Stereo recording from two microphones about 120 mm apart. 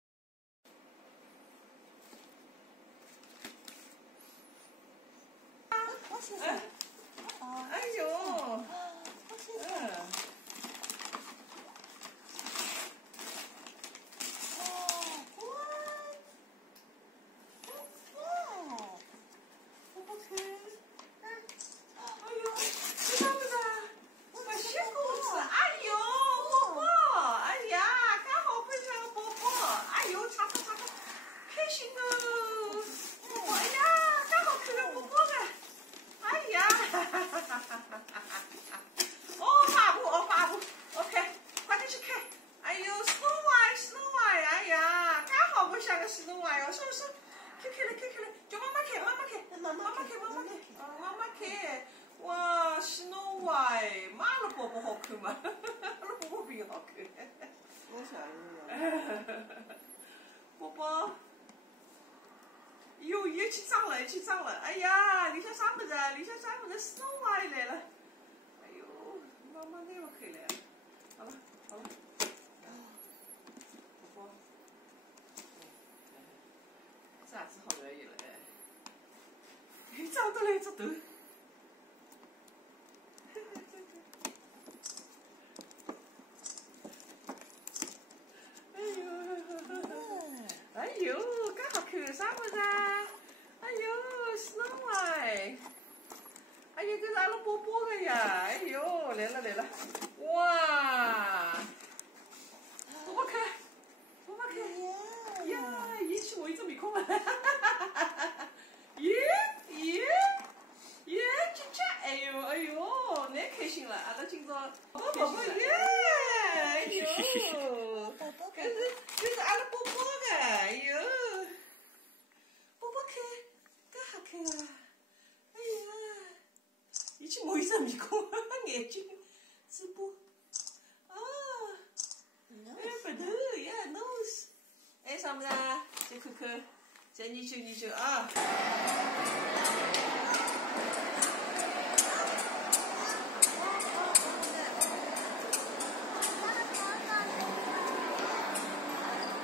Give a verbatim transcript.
哎呦！嗯。哇 ，Snow White， 妈的宝宝好看吗？那宝宝比好看。多吓人呀！宝宝，哟，又去长了，去长了！哎呀，里向啥么子？里向啥么子 ？Snow White 来了！哎呦，妈妈那么可爱了。好了，好了。宝宝，这还是好乐意了哎。你长得来只头。 哎呦，介好看啥么子啊？哎呦 ，Snow White， 哎呦，这是阿拉宝宝的呀！哎呦，来了来了，哇！宝宝看，宝宝看，呀，引起我一只面孔了，哈哈哈哈哈！耶耶耶，姐姐，哎呦哎呦，恁开心了，阿拉今朝宝宝宝耶，哎呦，搿是搿是阿拉宝宝的，哎呦，宝宝看，介好看啊！哎呀，伊去摸一只面孔，眼睛、嘴巴，啊，哎，鼻头呀 ，nose， 哎，啥么子啊？再看看，再研究研究啊！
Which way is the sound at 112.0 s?
5° right (ahead or behind).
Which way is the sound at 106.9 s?
5° right (ahead or behind).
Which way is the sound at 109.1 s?
5° right (ahead or behind).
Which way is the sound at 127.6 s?
30° right (ahead or behind).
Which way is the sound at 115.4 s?
25° right (ahead or behind).